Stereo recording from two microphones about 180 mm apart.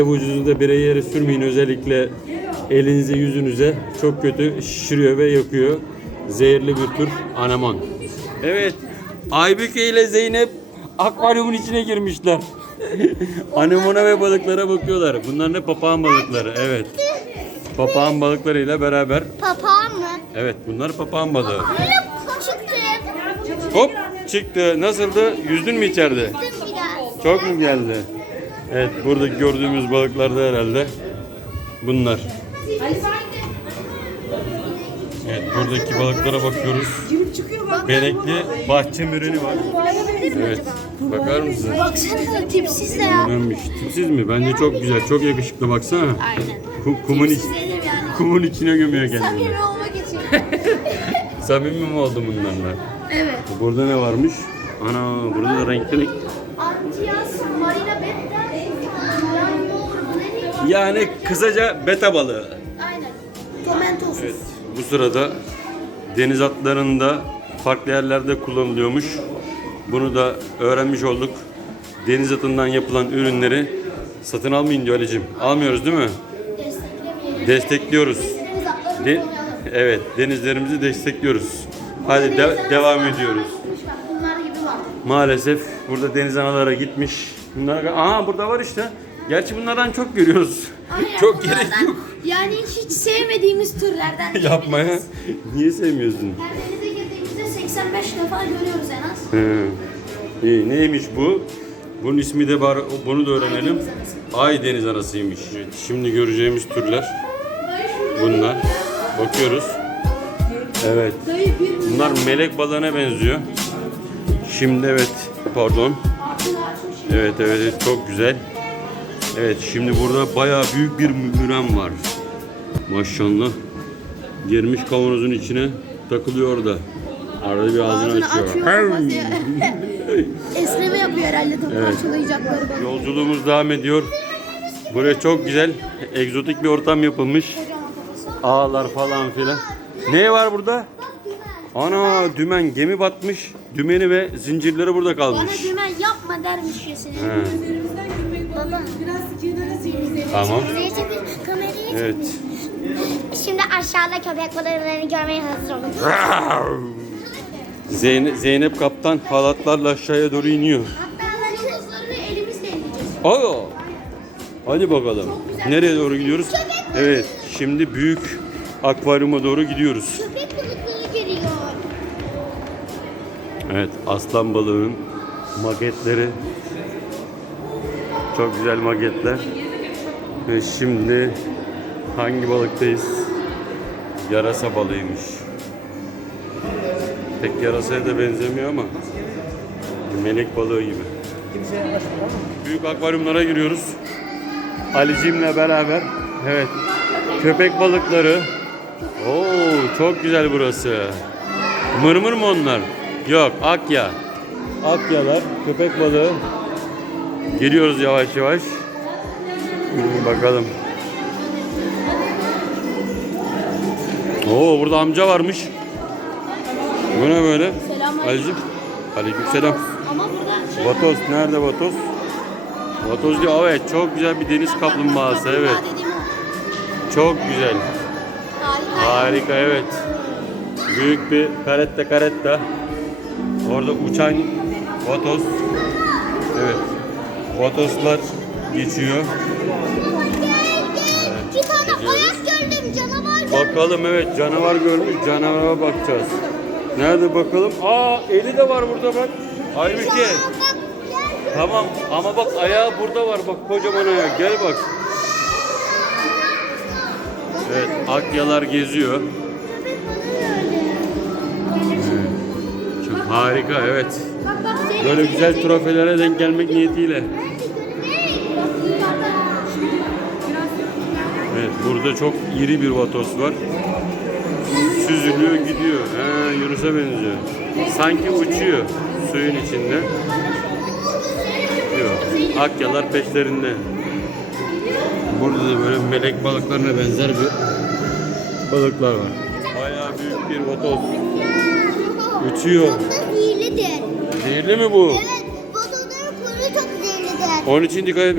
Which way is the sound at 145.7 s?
30° right (ahead or behind).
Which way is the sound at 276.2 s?
5° right (ahead or behind).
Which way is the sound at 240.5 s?
30° right (ahead or behind).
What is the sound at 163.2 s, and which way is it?
Speech, 10° left (ahead or behind).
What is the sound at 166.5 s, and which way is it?
Children playing, 30° right (ahead or behind).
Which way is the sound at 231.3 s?
10° left (ahead or behind).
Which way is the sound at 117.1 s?
5° right (ahead or behind).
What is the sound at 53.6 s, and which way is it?
Speech, 20° left (ahead or behind).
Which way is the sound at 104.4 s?
Centre (ahead or behind).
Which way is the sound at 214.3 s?
10° left (ahead or behind).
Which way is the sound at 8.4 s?
10° left (ahead or behind).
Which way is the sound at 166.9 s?
10° right (ahead or behind).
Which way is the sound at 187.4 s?
5° right (ahead or behind).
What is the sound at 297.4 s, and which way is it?
Children playing, 20° right (ahead or behind).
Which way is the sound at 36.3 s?
Centre (ahead or behind).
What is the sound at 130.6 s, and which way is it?
Chatter, 25° right (ahead or behind).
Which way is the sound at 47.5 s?
25° right (ahead or behind).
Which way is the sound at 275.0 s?
5° right (ahead or behind).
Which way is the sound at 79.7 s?
5° right (ahead or behind).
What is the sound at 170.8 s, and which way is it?
Music, 35° right (ahead or behind).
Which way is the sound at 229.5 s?
Centre (ahead or behind).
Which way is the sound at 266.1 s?
Centre (ahead or behind).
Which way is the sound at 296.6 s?
25° right (ahead or behind).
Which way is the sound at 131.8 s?
25° right (ahead or behind).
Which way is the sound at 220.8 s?
20° right (ahead or behind).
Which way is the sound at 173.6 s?
5° right (ahead or behind).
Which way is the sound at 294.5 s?
25° right (ahead or behind).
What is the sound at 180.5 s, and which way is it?
Speech, 20° right (ahead or behind).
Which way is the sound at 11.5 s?
Centre (ahead or behind).